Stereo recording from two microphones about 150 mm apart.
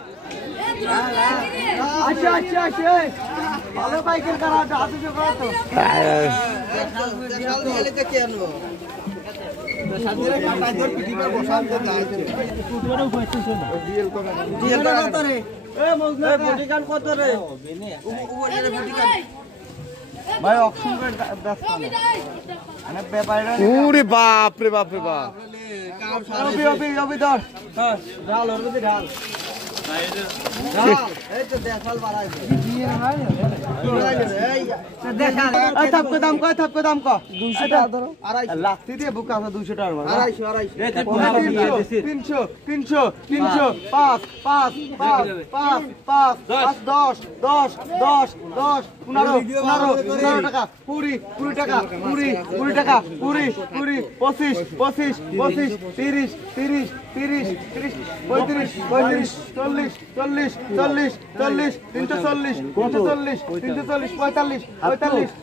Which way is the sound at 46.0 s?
5° left (ahead or behind).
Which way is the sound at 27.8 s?
40° right (ahead or behind).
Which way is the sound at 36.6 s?
10° left (ahead or behind).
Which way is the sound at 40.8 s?
15° left (ahead or behind).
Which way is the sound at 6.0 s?
5° left (ahead or behind).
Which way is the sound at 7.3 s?
90° right.